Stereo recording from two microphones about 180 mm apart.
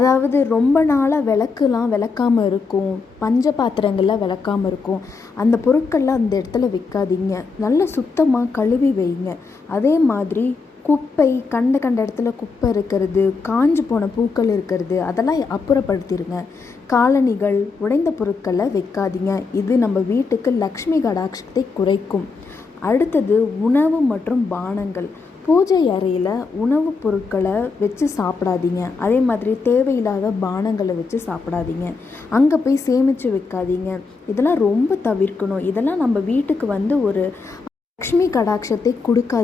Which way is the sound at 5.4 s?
15° left (ahead or behind).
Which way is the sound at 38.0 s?
15° left (ahead or behind).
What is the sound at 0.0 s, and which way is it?
A woman's voice, 15° left (ahead or behind).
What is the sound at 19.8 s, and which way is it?
A woman's voice, 15° left (ahead or behind).